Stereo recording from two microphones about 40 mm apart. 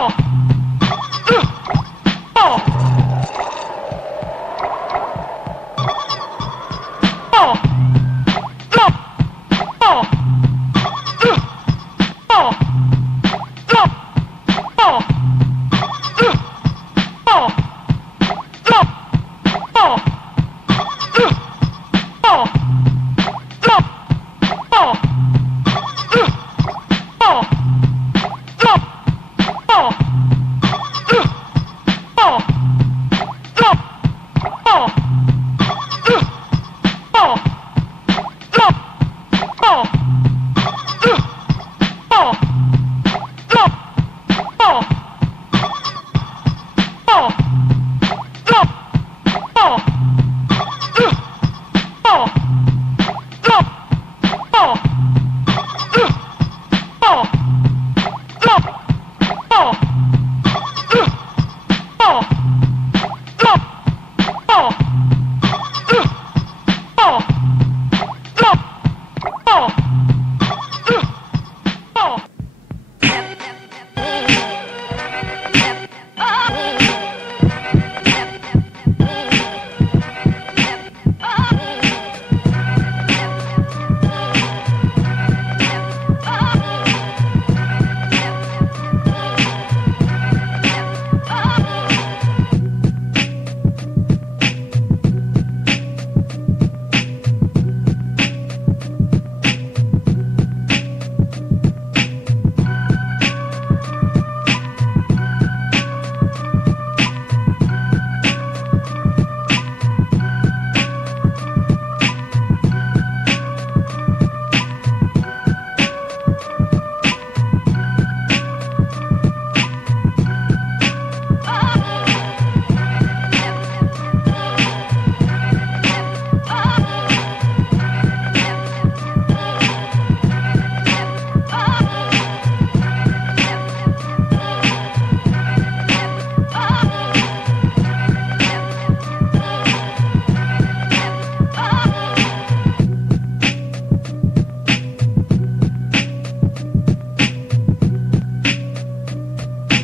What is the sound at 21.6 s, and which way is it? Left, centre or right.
Music, left.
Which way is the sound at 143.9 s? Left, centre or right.
Centre.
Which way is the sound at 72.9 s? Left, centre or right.
Right.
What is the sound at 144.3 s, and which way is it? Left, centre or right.
Music, left.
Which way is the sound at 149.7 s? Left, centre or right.
Left.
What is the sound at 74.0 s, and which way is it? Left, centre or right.
Music, left.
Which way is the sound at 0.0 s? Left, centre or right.
Left.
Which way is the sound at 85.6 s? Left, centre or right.
Left.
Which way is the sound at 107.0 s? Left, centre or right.
Left.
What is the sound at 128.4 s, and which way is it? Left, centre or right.
Music, left.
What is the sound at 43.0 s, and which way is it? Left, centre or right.
Music, left.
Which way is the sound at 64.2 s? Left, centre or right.
Left.